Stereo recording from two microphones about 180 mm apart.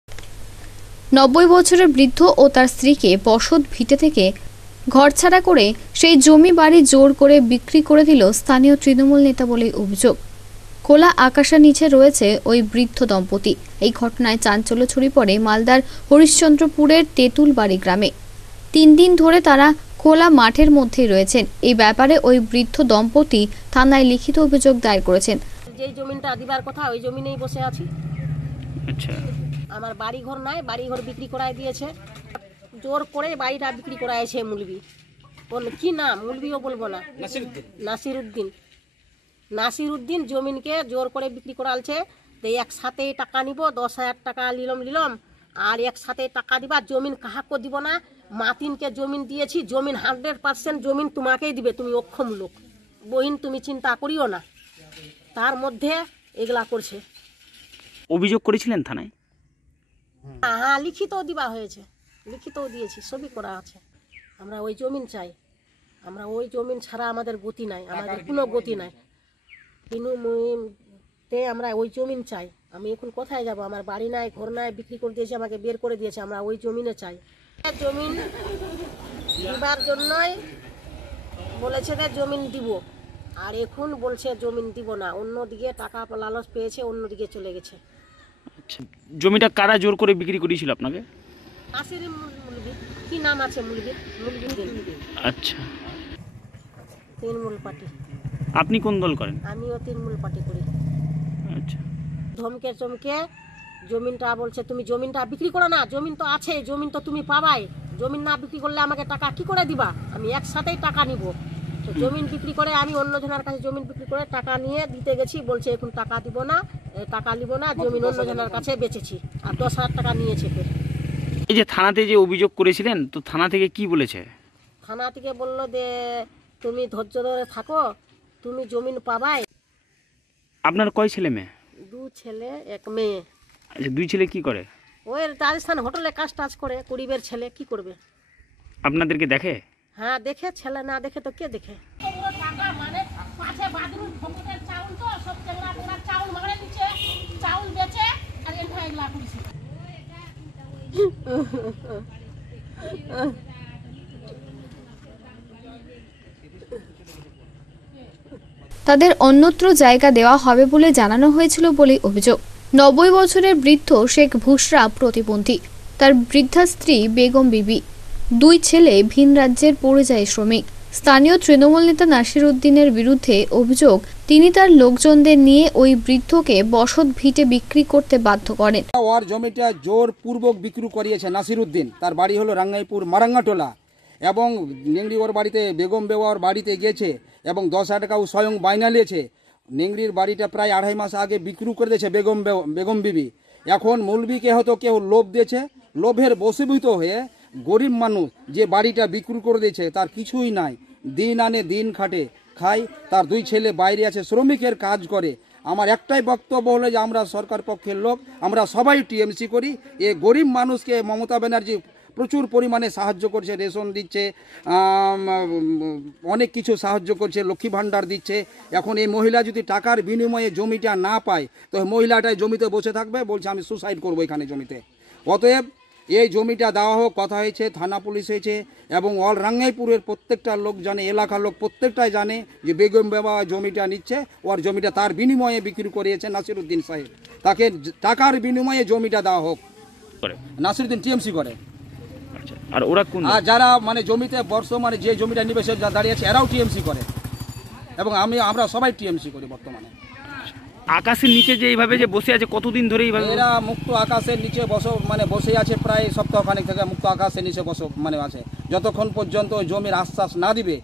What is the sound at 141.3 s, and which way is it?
Speech, 30° right (ahead or behind).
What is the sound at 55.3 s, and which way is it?
Speech, 10° right (ahead or behind).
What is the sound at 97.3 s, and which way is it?
Speech, 10° right (ahead or behind).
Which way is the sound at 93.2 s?
25° right (ahead or behind).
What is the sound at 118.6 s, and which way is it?
Speech, 25° right (ahead or behind).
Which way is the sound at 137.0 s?
30° right (ahead or behind).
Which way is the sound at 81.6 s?
25° right (ahead or behind).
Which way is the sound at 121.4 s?
Centre (ahead or behind).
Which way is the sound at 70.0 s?
30° right (ahead or behind).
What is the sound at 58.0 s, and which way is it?
A woman's voice, 5° left (ahead or behind).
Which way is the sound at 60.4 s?
5° right (ahead or behind).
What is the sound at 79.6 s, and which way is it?
Speech, 25° right (ahead or behind).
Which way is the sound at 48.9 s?
Centre (ahead or behind).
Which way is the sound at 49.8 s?
25° right (ahead or behind).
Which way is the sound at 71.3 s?
30° right (ahead or behind).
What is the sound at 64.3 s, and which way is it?
Speech, 25° right (ahead or behind).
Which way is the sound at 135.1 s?
30° right (ahead or behind).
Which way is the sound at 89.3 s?
Centre (ahead or behind).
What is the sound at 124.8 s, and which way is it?
Speech, 25° right (ahead or behind).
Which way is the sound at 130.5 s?
5° left (ahead or behind).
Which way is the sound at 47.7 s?
25° right (ahead or behind).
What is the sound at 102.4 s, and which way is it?
Speech, 25° right (ahead or behind).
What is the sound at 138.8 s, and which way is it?
A man's voice, centre (ahead or behind).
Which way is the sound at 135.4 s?
10° right (ahead or behind).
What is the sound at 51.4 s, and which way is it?
Speech, 5° right (ahead or behind).